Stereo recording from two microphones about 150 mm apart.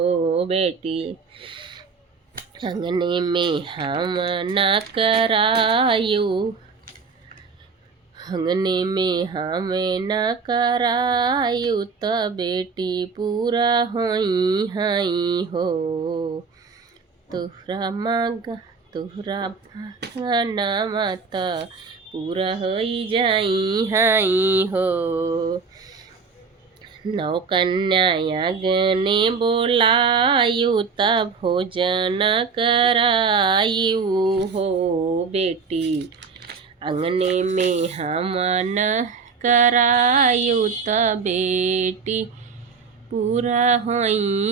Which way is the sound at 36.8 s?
35° right (ahead or behind).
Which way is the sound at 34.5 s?
45° right (ahead or behind).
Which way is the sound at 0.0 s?
45° right (ahead or behind).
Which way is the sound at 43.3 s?
50° right (ahead or behind).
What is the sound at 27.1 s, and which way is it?
Speech, 35° right (ahead or behind).